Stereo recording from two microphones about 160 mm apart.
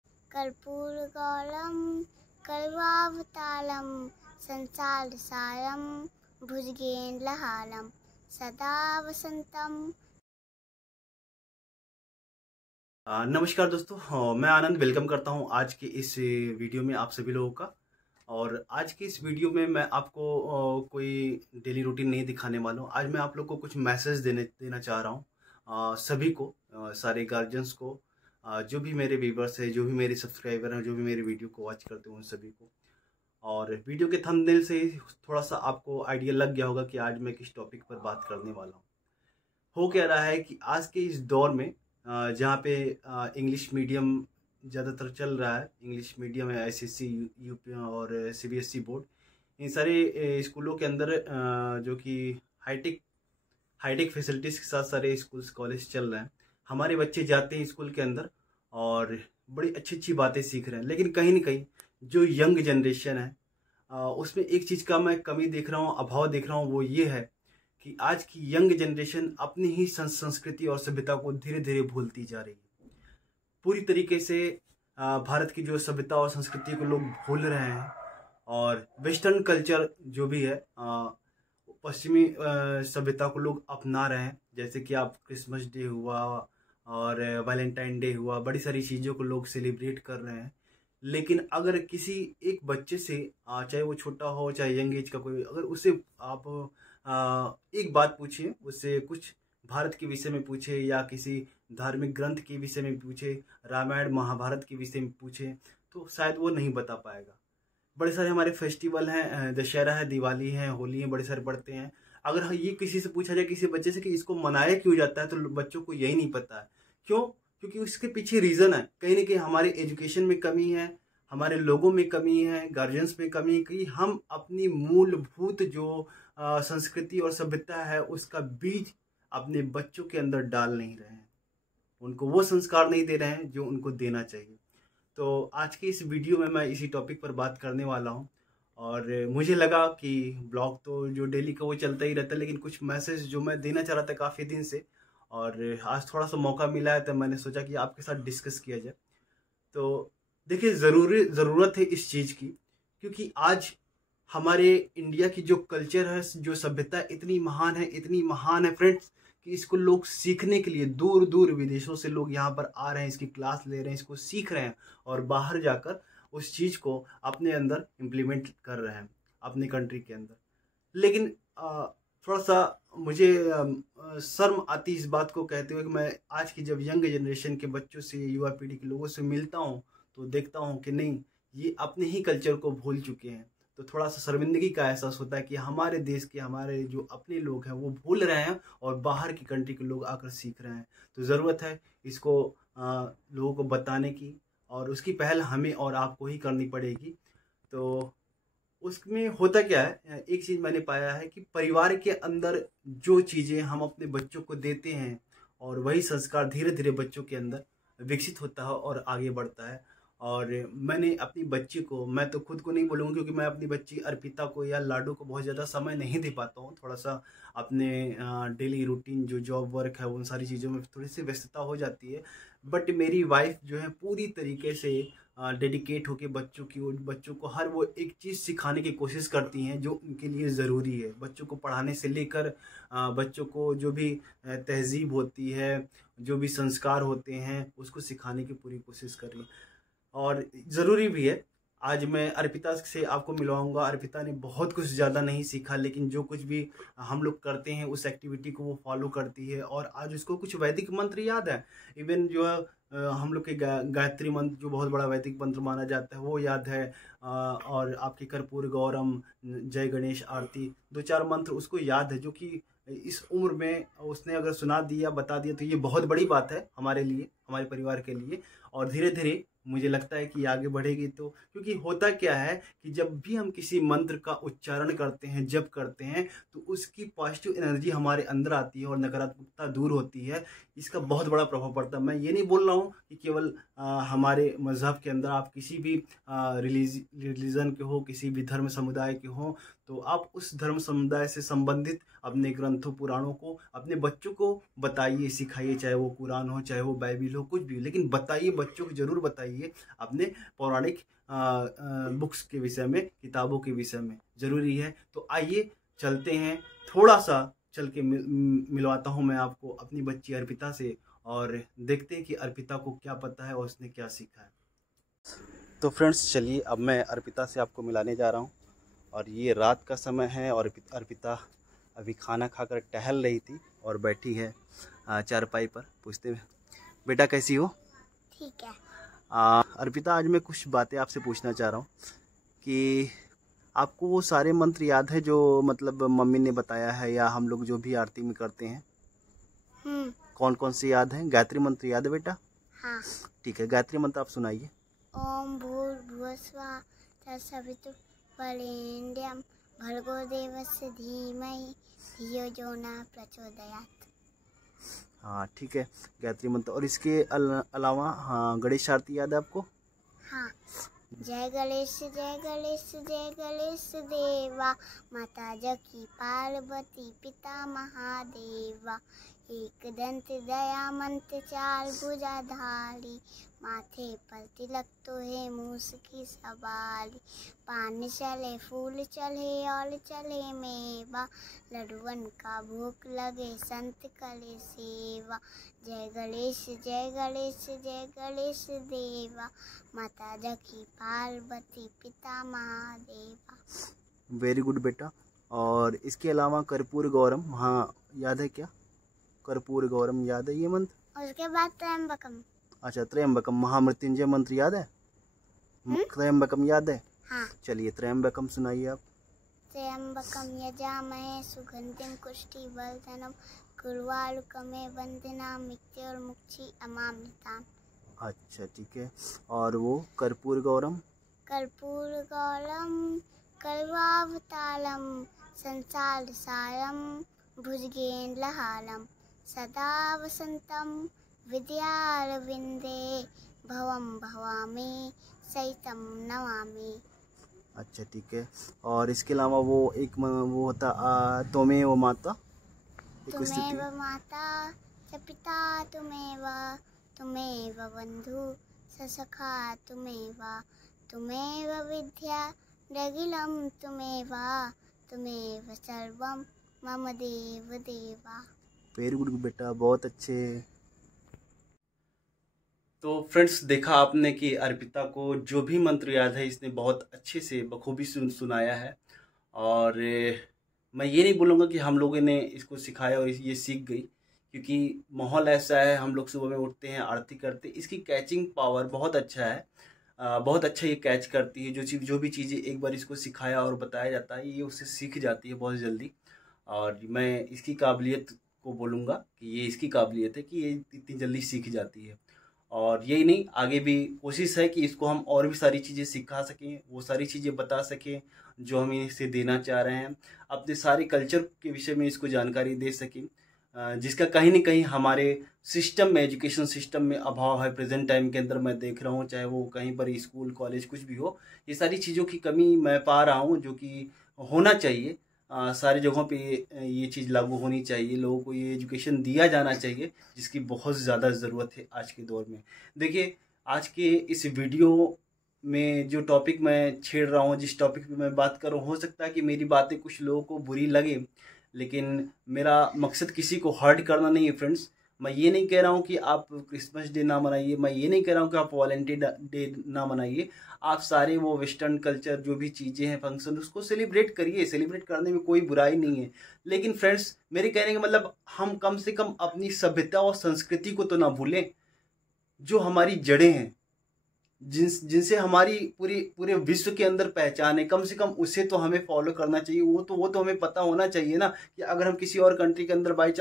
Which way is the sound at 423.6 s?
15° right (ahead or behind).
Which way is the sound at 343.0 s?
15° right (ahead or behind).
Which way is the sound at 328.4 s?
Centre (ahead or behind).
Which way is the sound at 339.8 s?
5° right (ahead or behind).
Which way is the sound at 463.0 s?
Centre (ahead or behind).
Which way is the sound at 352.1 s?
15° right (ahead or behind).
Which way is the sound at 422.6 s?
10° right (ahead or behind).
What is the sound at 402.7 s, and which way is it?
Child singing, 15° right (ahead or behind).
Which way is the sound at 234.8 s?
10° right (ahead or behind).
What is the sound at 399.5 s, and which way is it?
Child singing, 15° right (ahead or behind).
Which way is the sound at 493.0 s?
Centre (ahead or behind).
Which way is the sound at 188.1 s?
5° right (ahead or behind).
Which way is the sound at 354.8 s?
15° right (ahead or behind).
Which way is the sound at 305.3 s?
5° right (ahead or behind).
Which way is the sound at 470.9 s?
Centre (ahead or behind).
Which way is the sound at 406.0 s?
20° right (ahead or behind).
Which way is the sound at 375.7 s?
15° right (ahead or behind).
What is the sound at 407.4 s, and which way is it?
Child singing, 15° right (ahead or behind).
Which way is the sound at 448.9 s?
20° right (ahead or behind).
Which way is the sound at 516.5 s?
Centre (ahead or behind).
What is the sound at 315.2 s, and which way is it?
Speech, 10° right (ahead or behind).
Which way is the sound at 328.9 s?
15° right (ahead or behind).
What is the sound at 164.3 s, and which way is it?
A man's voice, 5° right (ahead or behind).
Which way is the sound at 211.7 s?
10° right (ahead or behind).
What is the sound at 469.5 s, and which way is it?
Mantra, centre (ahead or behind).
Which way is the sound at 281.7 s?
10° right (ahead or behind).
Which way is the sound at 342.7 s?
5° right (ahead or behind).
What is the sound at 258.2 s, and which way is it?
Speech, 5° right (ahead or behind).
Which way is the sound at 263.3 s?
10° right (ahead or behind).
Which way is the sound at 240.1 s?
10° right (ahead or behind).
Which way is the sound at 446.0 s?
15° right (ahead or behind).